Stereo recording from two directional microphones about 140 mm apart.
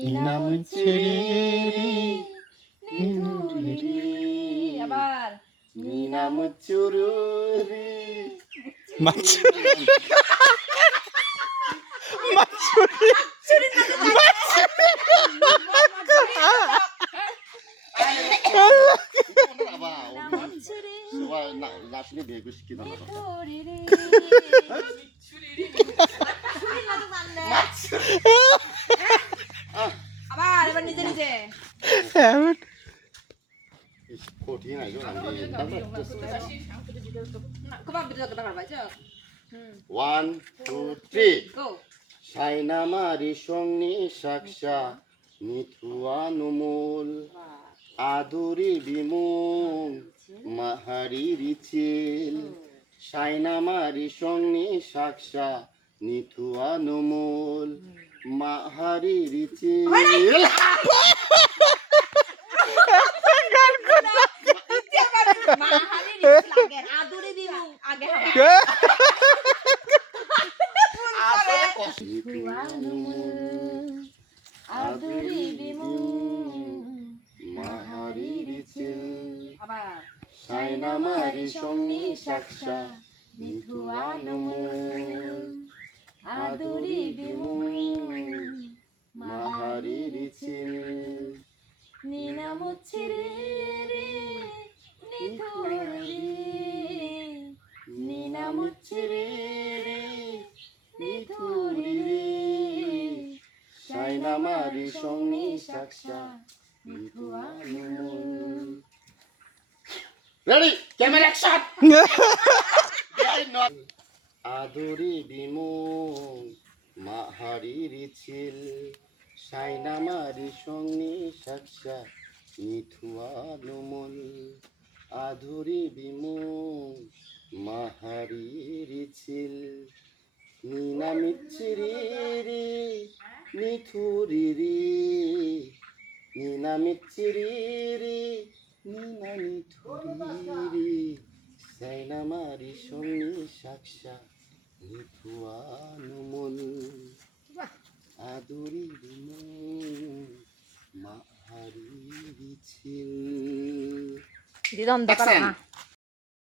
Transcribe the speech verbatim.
নাম ছেড়ে আবার নাম চুরু রে মাছুরি মাছুরি নাচলে বেগুস কি না আবার এবার নিজে নিজে কঠিন আইলো না কবা বিরত কথা করবা যাও one two three go Saina মারি সঙ্গী সাক্ষা মিঠুয়া নুমুল আদুরি বিমুং মাহারি রিচিল সাইনা মারি সঙ্গী সাক্ষা মিঠুয়া নুমুল মাহারি রিচিল মাহারি রিচিল আগে আদুরি বিমুং আগে আদুরি বিমুং মাহারি রিচিল আবার সাইনা মারি সঙ্গী সাক্ষা মিঠুয়া নুমুল আদুরি বিমুং মাহারি রিচিল নিনা মুছিরে রে নিথুরি নিনা মুছিরে রে নিথুরি রে সাইনা মারি সঙ্গী সাক্ষা মিঠুয়া Numul ready camera action Aduri বিমুং Mahari রিচিল Saina মারি সঙ্গী সাক্ষা মিঠুয়া নুমুল আদুরি বিমুং মাহারি রিচিল নিনা মিচ্ছিরি রে মিঠুরি রে নিনা মিচ্ছিরি রে নিনা মিঠুরি রে সাইনা মারি সঙ্গী সাক্ষা মিঠুয়া নুমুল আদুরি বিমুং মাহারি রিচিল দিদম দেখা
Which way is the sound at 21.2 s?
40° left (ahead or behind).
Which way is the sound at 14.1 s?
55° left (ahead or behind).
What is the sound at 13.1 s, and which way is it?
Speech, 55° left (ahead or behind).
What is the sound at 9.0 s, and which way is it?
Speech, 50° left (ahead or behind).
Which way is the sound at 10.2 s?
35° left (ahead or behind).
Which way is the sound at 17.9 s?
40° left (ahead or behind).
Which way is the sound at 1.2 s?
5° right (ahead or behind).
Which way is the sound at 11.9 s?
55° left (ahead or behind).